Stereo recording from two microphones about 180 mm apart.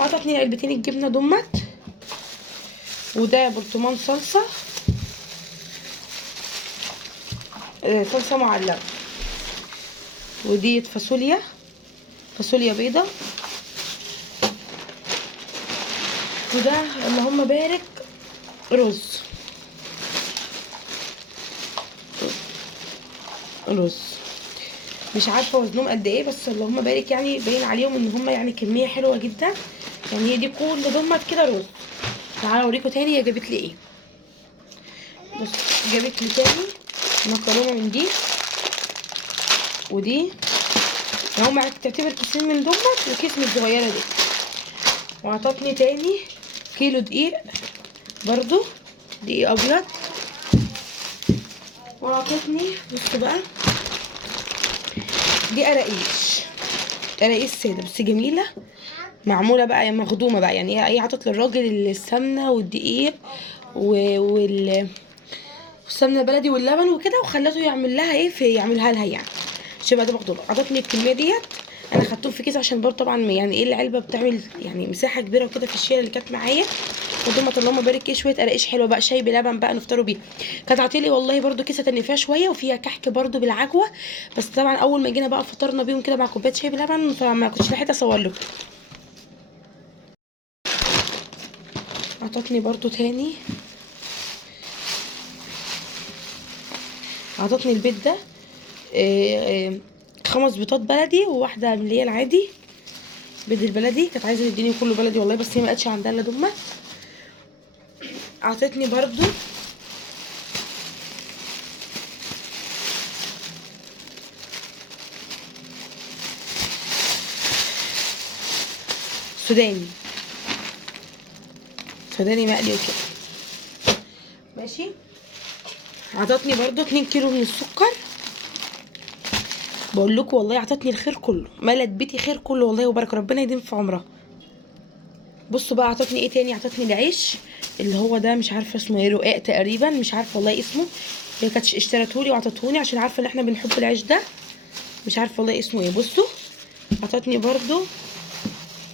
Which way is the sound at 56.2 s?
50° left (ahead or behind).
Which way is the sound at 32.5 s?
40° left (ahead or behind).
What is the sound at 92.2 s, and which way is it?
Speech, 55° left (ahead or behind).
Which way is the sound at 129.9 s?
40° left (ahead or behind).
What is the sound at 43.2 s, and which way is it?
Speech, 50° left (ahead or behind).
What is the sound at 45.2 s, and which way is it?
Speech, 55° left (ahead or behind).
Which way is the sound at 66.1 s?
65° left (ahead or behind).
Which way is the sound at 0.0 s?
50° left (ahead or behind).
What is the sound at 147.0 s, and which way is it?
Speech, 50° left (ahead or behind).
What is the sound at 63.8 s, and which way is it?
Speech, 45° left (ahead or behind).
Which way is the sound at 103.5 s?
60° left (ahead or behind).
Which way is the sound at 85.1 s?
50° left (ahead or behind).